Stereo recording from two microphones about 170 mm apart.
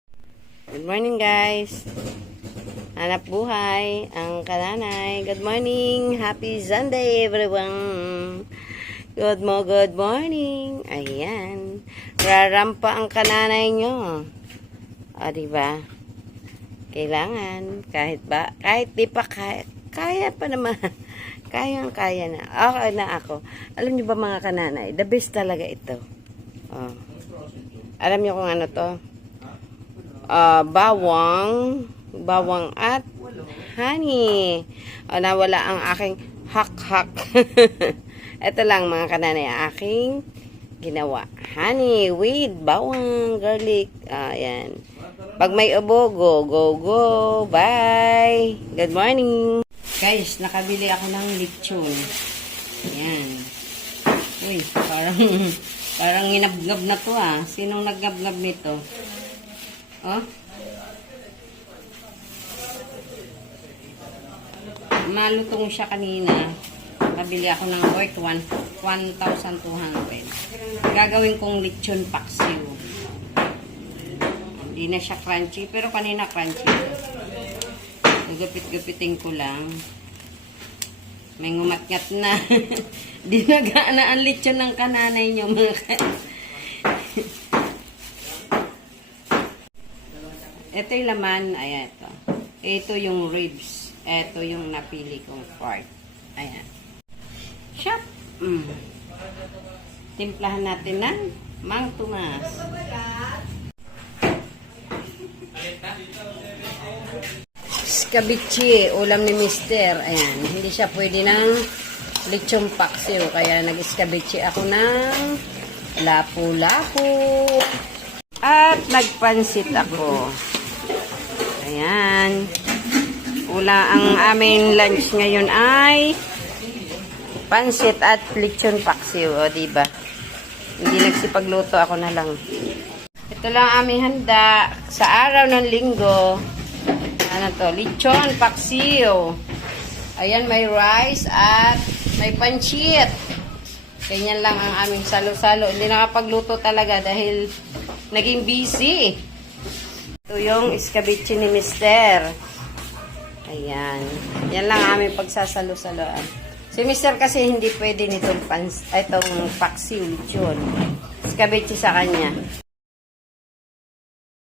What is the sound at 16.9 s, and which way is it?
Speech, centre (ahead or behind).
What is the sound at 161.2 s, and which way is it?
A woman's voice, 10° left (ahead or behind).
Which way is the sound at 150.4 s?
15° left (ahead or behind).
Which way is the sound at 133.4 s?
5° left (ahead or behind).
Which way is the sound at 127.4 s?
10° right (ahead or behind).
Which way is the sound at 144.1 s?
20° left (ahead or behind).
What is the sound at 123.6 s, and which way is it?
Speech, 10° left (ahead or behind).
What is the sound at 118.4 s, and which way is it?
Speech, 10° left (ahead or behind).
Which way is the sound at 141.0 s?
20° left (ahead or behind).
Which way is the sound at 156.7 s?
20° left (ahead or behind).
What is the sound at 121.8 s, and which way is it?
Speech, 10° left (ahead or behind).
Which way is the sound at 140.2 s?
20° left (ahead or behind).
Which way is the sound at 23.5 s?
Centre (ahead or behind).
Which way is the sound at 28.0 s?
Centre (ahead or behind).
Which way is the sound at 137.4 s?
5° left (ahead or behind).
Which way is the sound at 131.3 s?
Centre (ahead or behind).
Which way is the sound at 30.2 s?
Centre (ahead or behind).